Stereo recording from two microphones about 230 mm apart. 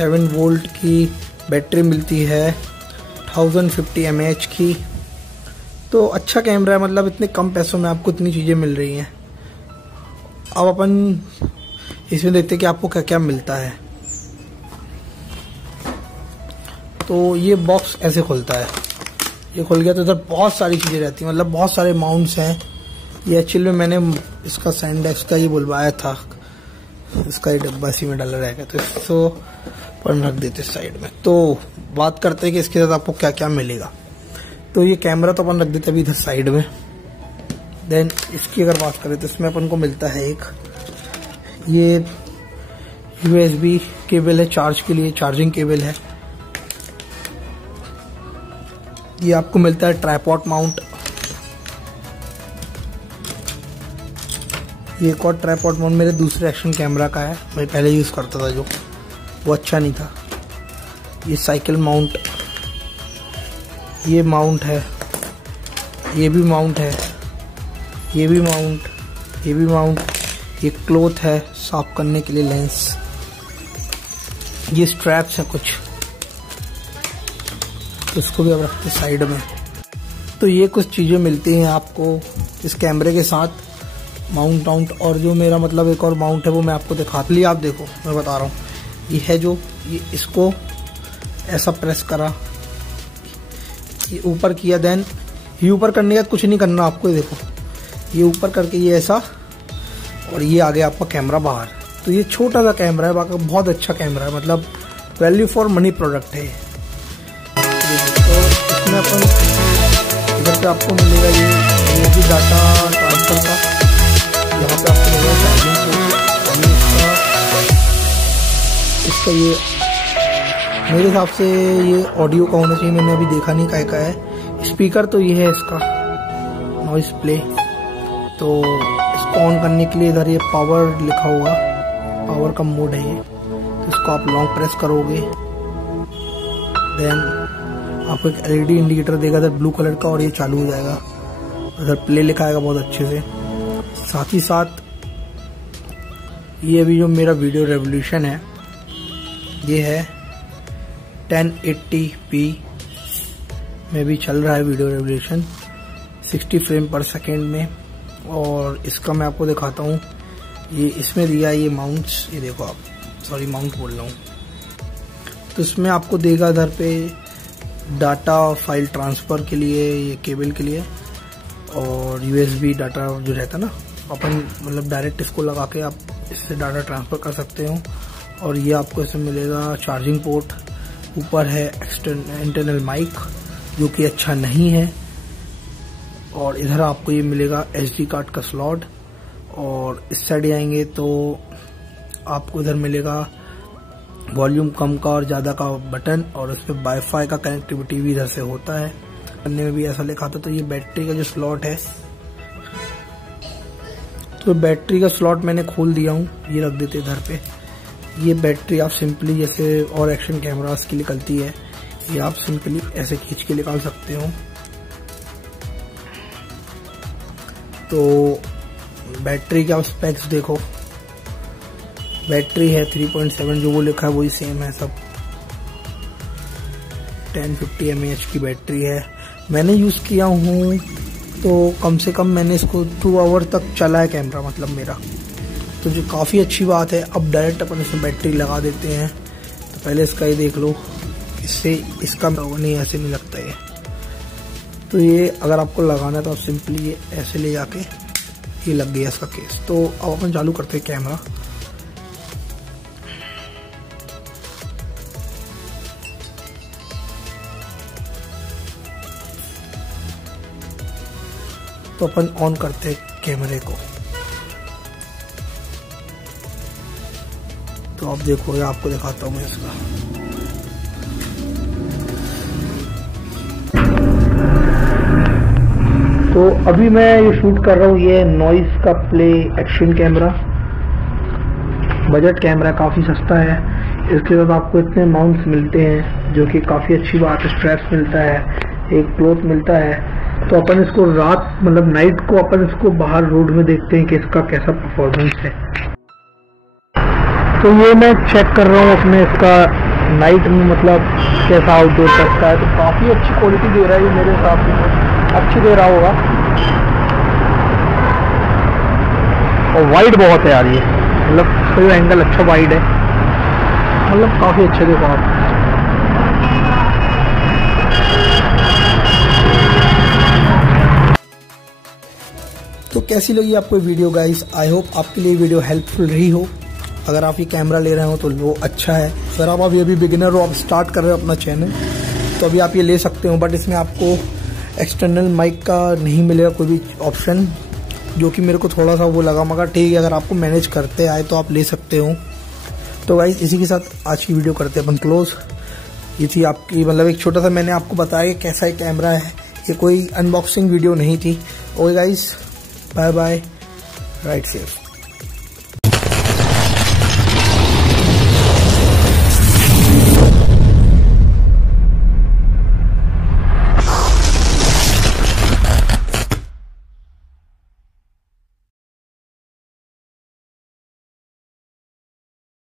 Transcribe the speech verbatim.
Seven volt की battery मिलती है, thousand fifty M A H की। तो अच्छा कैमरा है, मतलब इतने कम पैसों में आपको इतनी चीज़ें मिल रही हैं। अब अपन इसमें देखते हैं कि आपको क्या क्या मिलता है। तो ये बॉक्स ऐसे खुलता है, ये खुल गया तो इधर बहुत सारी चीज़ें रहती हैं, मतलब बहुत सारे माउंट्स हैं। ये एक्चुअली में मैंने इसका सैंडेक्स का ये बुलवाया था, इसका ही डब्बा इसी में डाला रहेगा, तो इसको पर रख देते साइड में। तो बात करते हैं कि इसके साथ आपको क्या क्या मिलेगा। तो ये कैमरा तो अपन रख देते अभी इधर साइड में। देन इसकी अगर बात करें तो इसमें अपन को मिलता है एक ये यूएसबी केबल है, चार्ज के लिए चार्जिंग केबल है। ये आपको मिलता है ट्राइपॉड माउंट, ये एक और ट्राइपॉड माउंट मेरे दूसरे एक्शन कैमरा का है, मैं पहले यूज़ करता था जो वो अच्छा नहीं था। ये साइकिल माउंट, ये माउंट है, ये भी माउंट है, ये भी माउंट, ये भी माउंट। ये क्लोथ है साफ करने के लिए, लेंस। ये स्ट्रैप्स हैं कुछ, तो इसको भी आप रखते साइड में। तो ये कुछ चीज़ें मिलती हैं आपको इस कैमरे के साथ, माउंट माउंट और जो मेरा मतलब एक और माउंट है वो मैं आपको दिखा लिया। आप देखो मैं बता रहा हूँ, ये है जो ये इसको ऐसा प्रेस करा, ये ऊपर किया, देन ये ऊपर करने का कुछ नहीं करना आपको, ये देखो ये ऊपर करके ये ऐसा, और ये आ गया आपका कैमरा बाहर। तो ये छोटा सा कैमरा है, बाकी बहुत अच्छा कैमरा है, मतलब वैल्यू फॉर मनी प्रोडक्ट है। तो इसमें अपन इधर पे आपको मिलेगा ये ये भी डाटा ट्रांसफर का, यहाँ पे आपको मिलेगा चार्जिंग पोर्ट, इसका ये मेरे हिसाब से ये ऑडियो का होना चाहिए, मैंने अभी देखा नहीं काय का है। स्पीकर तो ये है इसका नॉइस प्ले, तो इसको ऑन करने के लिए इधर ये पावर लिखा हुआ, पावर का मोड है ये, तो इसको आप लॉन्ग प्रेस करोगे, देन आपको एक एलईडी इंडिकेटर देगा इधर ब्लू कलर का, और ये चालू हो जाएगा। इधर प्ले लिखा आएगा बहुत अच्छे से। साथ ही साथ ये अभी जो मेरा वीडियो रेवोल्यूशन है ये है टेन एटी पी में भी चल रहा है वीडियो रेवोल्यूशन, सिक्सटी फ्रेम पर सेकेंड में। और इसका मैं आपको दिखाता हूँ, ये इसमें दिया ये माउंट्स, ये देखो आप, सॉरी माउंट बोल रहा हूँ। तो इसमें आपको देगा इधर पे डाटा फाइल ट्रांसफ़र के लिए, ये केबल के लिए, और यूएसबी डाटा जो रहता है ना, अपन मतलब डायरेक्ट इसको लगा के आप इससे डाटा ट्रांसफ़र कर सकते हो। और ये आपको इसमें मिलेगा चार्जिंग पोर्ट, ऊपर है एक्सटर्नल इंटरनल माइक जो कि अच्छा नहीं है, और इधर आपको ये मिलेगा एसडी कार्ड का स्लॉट। और इस साइड आएंगे तो आपको इधर मिलेगा वॉल्यूम कम का और ज़्यादा का बटन, और उस पर वाईफाई का कनेक्टिविटी भी इधर से होता है। करने में भी ऐसा लिखा था। तो ये बैटरी का जो स्लॉट है, तो बैटरी का स्लॉट मैंने खोल दिया हूँ, ये रख देते इधर पे। ये बैटरी आप सिंपली जैसे और एक्शन कैमरास की निकलती है, ये आप सिंपली ऐसे खींच के निकाल सकते हो। तो बैटरी के आप स्पेक्स देखो, बैटरी है थ्री पॉइंट सेवन, जो वो लिखा है वही सेम है सब। Ten fifty M A H की बैटरी है। मैंने यूज़ किया हूँ तो कम से कम मैंने इसको टू आवर तक चला है कैमरा, मतलब मेरा, तो जो काफ़ी अच्छी बात है। अब डायरेक्ट अपन इसमें बैटरी लगा देते हैं। तो पहले इसका ये देख लो, इससे इसका नहीं, ऐसे नहीं लगता ये। तो ये अगर आपको लगाना है तो आप सिंपली ये ऐसे ले जाके, ये लग गया इसका केस। तो अब अपन चालू करते हैं कैमरा। तो अपन ऑन करते हैं कैमरे को। तो आप देखो, ये आपको दिखाता हूँ मैं इसका। तो अभी मैं ये शूट कर रहा हूँ, ये नॉइस का play action camera, budget camera, काफ़ी सस्ता है। इसके साथ आपको इतने माउंट्स मिलते हैं जो कि काफ़ी अच्छी बात है। स्ट्रैप्स मिलता है, एक क्लॉथ मिलता है। तो अपन इसको रात, मतलब नाइट को अपन इसको बाहर रोड में देखते हैं कि इसका कैसा परफॉर्मेंस है। तो ये मैं चेक कर रहा हूँ अपने इसका नाइट में, मतलब कैसा आउटडोर करता है। तो काफ़ी अच्छी क्वालिटी दे रहा है ये, मेरे हिसाब से अच्छी दे रहा होगा। और वाइड बहुत है यार ये, मतलब कोई एंगल अच्छा वाइड है, मतलब काफ़ी अच्छा। देखो आप, तो कैसी लगी आपको वीडियो गाइस? आई होप आपके लिए वीडियो हेल्पफुल रही हो। अगर आप ये कैमरा ले रहे हो तो लो, अच्छा है। अगर आप अभी अभी बिगिनर हो, आप स्टार्ट कर रहे हो अपना चैनल, तो अभी आप ये ले सकते हो। बट इसमें आपको एक्सटर्नल माइक का नहीं मिलेगा कोई भी ऑप्शन, जो कि मेरे को थोड़ा सा वो लगा, मगर ठीक है, अगर आपको मैनेज करते आए तो आप ले सकते हो। तो गाइस इसी के साथ आज की वीडियो करते हैं अपन क्लोज। ये थी आपकी, मतलब एक छोटा सा मैंने आपको बताया कि कैसा एक कैमरा है। ये कोई अनबॉक्सिंग वीडियो नहीं थी। Okay guys, bye bye, right safe.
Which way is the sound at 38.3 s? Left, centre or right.
Centre.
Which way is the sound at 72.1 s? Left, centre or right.
Centre.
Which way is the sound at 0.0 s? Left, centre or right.
Centre.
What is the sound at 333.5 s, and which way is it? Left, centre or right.
Music, centre.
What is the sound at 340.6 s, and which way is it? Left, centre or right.
Speech, centre.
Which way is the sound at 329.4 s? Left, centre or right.
Centre.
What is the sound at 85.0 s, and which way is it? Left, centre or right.
Speech, left.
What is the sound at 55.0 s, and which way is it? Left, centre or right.
Speech, centre.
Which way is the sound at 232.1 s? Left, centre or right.
Centre.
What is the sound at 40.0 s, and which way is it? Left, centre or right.
Speech, centre.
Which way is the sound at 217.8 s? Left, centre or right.
Centre.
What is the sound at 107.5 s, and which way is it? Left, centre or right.
Music, centre.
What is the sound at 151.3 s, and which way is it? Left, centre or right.
Speech, centre.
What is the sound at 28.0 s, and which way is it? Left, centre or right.
Speech, centre.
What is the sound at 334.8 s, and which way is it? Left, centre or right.
Speech, centre.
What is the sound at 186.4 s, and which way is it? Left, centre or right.
A man's voice, centre.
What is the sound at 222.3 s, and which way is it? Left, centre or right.
Speech, centre.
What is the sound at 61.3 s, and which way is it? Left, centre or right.
Speech, centre.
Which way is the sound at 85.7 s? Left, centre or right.
Centre.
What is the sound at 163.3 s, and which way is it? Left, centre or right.
Speech, centre.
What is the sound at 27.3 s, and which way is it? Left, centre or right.
Speech, centre.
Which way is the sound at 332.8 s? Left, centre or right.
Centre.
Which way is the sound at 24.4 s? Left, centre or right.
Centre.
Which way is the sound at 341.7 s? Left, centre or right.
Left.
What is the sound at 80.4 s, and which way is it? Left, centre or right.
Speech, centre.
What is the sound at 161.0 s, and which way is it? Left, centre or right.
Speech, centre.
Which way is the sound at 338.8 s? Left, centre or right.
Left.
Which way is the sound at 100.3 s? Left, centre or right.
Centre.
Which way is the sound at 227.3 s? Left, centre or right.
Centre.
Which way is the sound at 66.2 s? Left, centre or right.
Centre.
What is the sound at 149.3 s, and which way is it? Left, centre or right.
Music, centre.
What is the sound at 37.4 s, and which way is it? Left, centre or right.
Music, centre.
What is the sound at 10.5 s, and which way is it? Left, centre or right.
Speech, centre.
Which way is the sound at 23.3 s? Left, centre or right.
Centre.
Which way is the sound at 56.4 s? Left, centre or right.
Centre.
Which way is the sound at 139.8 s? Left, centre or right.
Centre.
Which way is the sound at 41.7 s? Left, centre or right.
Centre.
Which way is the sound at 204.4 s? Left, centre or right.
Centre.